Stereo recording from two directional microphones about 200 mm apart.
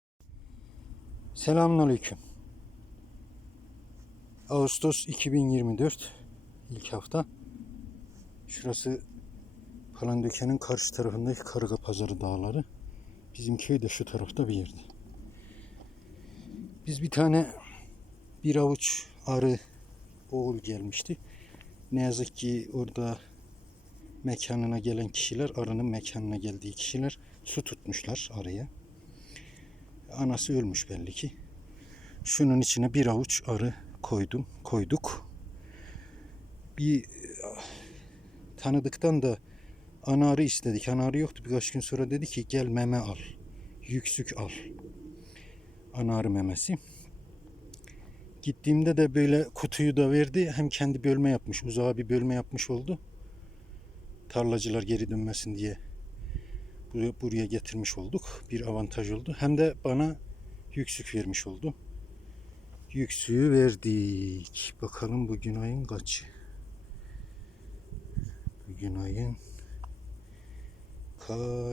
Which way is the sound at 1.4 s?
5° left (ahead or behind).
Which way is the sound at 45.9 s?
10° left (ahead or behind).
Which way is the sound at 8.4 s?
5° left (ahead or behind).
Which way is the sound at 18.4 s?
5° left (ahead or behind).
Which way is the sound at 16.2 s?
Centre (ahead or behind).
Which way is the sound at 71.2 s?
Centre (ahead or behind).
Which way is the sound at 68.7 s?
10° left (ahead or behind).